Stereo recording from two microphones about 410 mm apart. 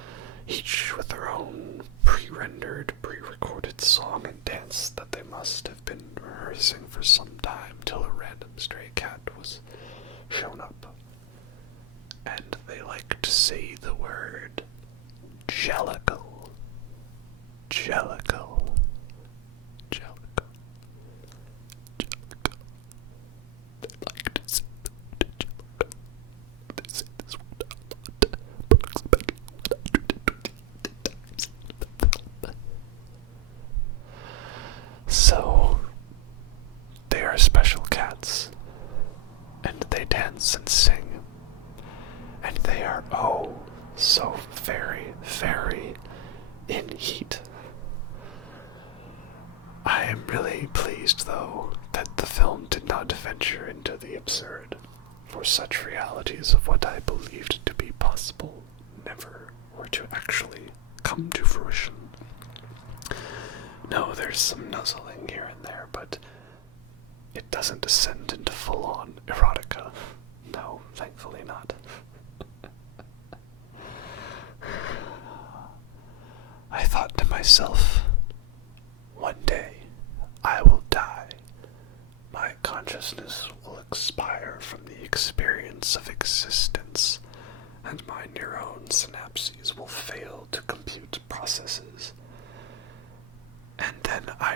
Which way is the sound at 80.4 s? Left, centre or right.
Right.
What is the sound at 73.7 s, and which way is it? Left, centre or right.
Gasp, left.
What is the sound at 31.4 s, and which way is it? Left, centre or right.
Biting, left.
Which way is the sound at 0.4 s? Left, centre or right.
Right.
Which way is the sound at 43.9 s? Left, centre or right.
Right.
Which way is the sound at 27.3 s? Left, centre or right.
Right.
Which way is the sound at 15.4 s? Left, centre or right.
Left.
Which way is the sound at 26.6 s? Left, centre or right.
Right.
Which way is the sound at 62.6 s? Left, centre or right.
Left.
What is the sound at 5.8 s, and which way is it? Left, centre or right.
Speech, left.